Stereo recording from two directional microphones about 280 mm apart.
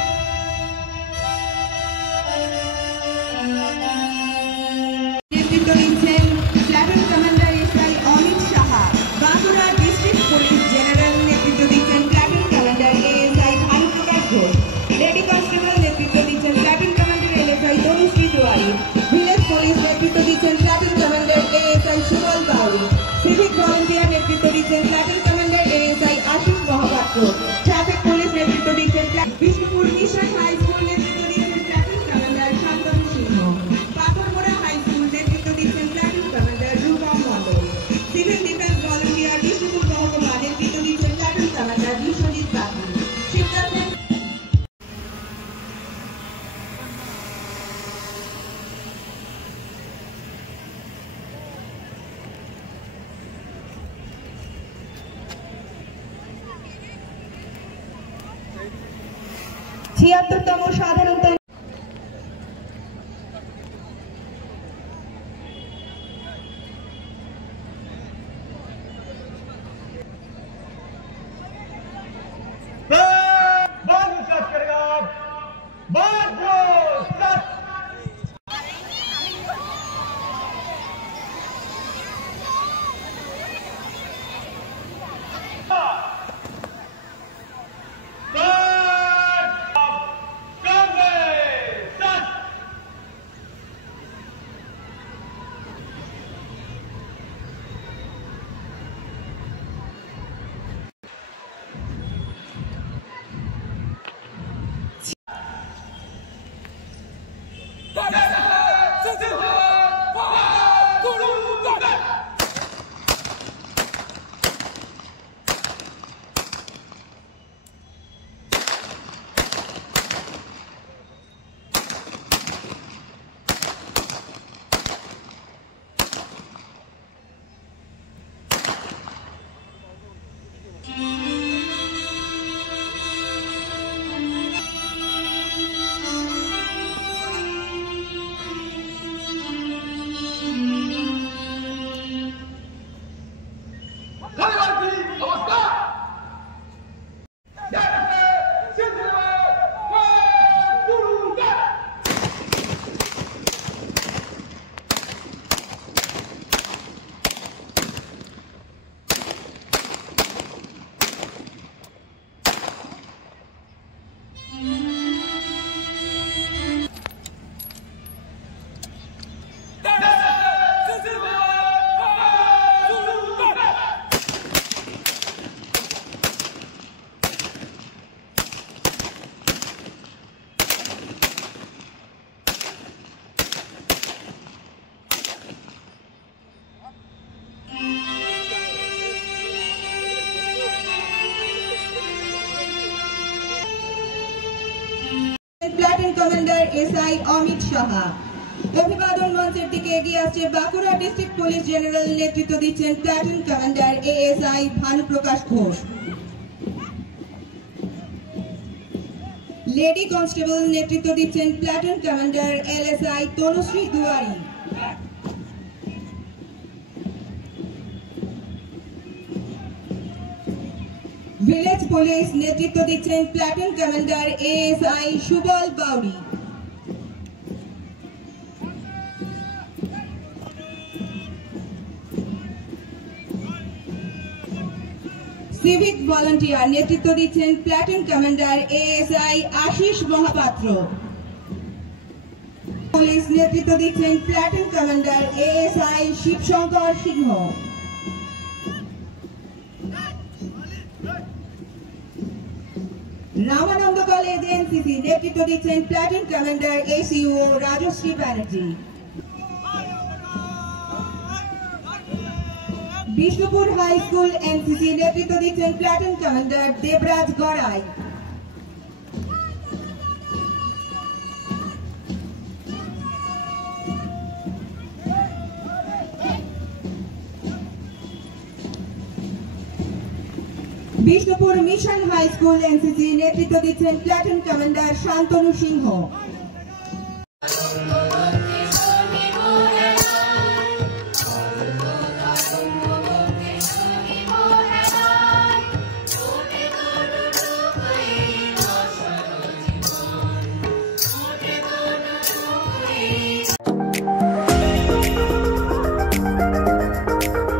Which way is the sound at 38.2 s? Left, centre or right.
Right.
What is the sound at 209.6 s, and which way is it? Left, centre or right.
Music, right.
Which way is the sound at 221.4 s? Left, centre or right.
Right.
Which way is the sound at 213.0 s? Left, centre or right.
Right.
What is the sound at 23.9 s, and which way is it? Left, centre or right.
Music, right.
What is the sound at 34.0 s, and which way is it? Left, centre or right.
Music, right.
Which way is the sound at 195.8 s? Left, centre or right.
Right.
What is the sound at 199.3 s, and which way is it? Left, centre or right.
Music, right.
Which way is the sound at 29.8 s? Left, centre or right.
Right.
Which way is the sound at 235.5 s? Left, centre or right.
Right.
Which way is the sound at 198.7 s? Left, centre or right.
Right.